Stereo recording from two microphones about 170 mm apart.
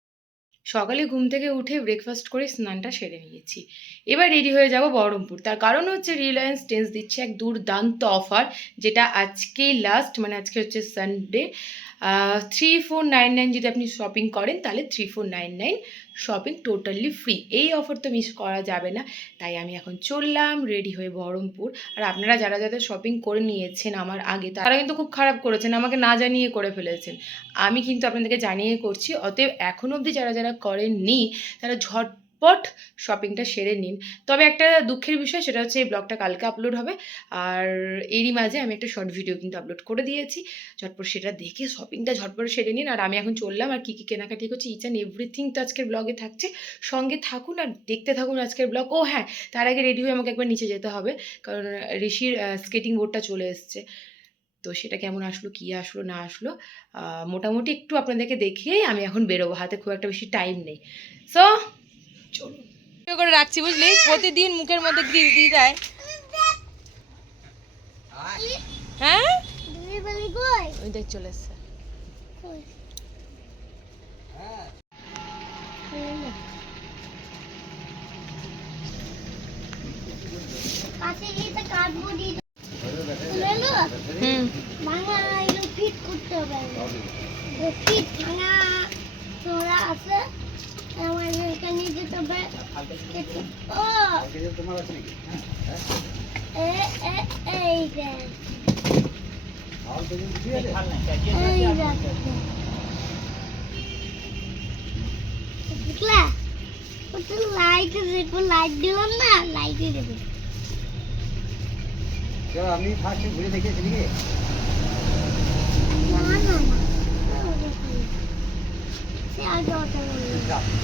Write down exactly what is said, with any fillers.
সকালে ঘুম থেকে উঠে ব্রেকফাস্ট করে স্নানটা সেরে নিয়েছি। এবার রেডি হয়ে যাব বহরমপুর। তার কারণ হচ্ছে রিলায়েন্স ট্রেন্ডস দিচ্ছে এক দুর্দান্ত অফার, যেটা আজকেই লাস্ট, মানে আজকে হচ্ছে Sunday. Three four nine nine যদি আপনি শপিং করেন তাহলে three four nine nine shopping totally free. এই অফার তো মিস করা যাবে না, তাই আমি এখন চললাম রেডি হয়ে বহরমপুর। আর আপনারা যারা যাদের শপিং করে নিয়েছেন আমার আগে, তারা কিন্তু খুব খারাপ করেছেন, আমাকে না জানিয়ে করে ফেলেছেন। আমি কিন্তু আপনাদেরকে জানিয়ে করছি, অতএব এখনও অবধি যারা যারা করেননি তারা ঝটপট শপিংটা সেরে নিন। তবে একটা দুঃখের বিষয়, সেটা হচ্ছে এই ব্লগটা কালকে আপলোড হবে, আর এরই মাঝে আমি একটা শর্ট ভিডিও কিন্তু আপলোড করে দিয়েছি। ঝটপট সেটা দেখে শপিংটা ঝটপট সেরে নিন। আর আমি এখন চললাম, আর কী কী কেনাকাটি করছি ইচ অ্যান্ড এভরিথিং তো আজকের ব্লগে থাকছে। সঙ্গে থাকুন আর দেখতে থাকুন আজকের ব্লগ। ও হ্যাঁ, তার আগে রেডি হয়ে আমাকে একবার নিচে যেতে হবে, কারণ ঋষির স্কেটিং বোর্ডটা চলে এসছে। তো সেটা কেমন আসলো, কী আসলো না আসলো মোটামুটি একটু আপনাদেরকে দেখিয়েই আমি এখন বেরোবো। হাতে খুব একটা বেশি টাইম নেই, সো চলুন করে রাখছি, বুঝলি? প্রতিদিন মুখের মধ্যে গ্রিস দিয়ে দেয়। হ্যাঁ ওই দেখ চলে এসছে। হুম ভাঙা এগুলো ফিট করতে হবে, ফিট ভাঙা তোরা আছে আমার এখানে যেতে হবে। ও তোমার আছে নাকি? এ এ এই যে আর তো কি আছে? ভাল না কি আছে? দেখলা ওটা লাইট দেখো, লাইট দিলাম না, লাইট দিয়ে দেব। চল আমি ফার্স্ট ঘুরে দেখেছি নাকি? না না না সে আর যাওয়া যাবে না।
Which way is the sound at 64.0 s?
15° left (ahead or behind).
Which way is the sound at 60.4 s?
5° left (ahead or behind).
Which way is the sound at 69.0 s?
Centre (ahead or behind).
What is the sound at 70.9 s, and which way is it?
A woman's voice, 5° left (ahead or behind).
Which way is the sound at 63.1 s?
5° left (ahead or behind).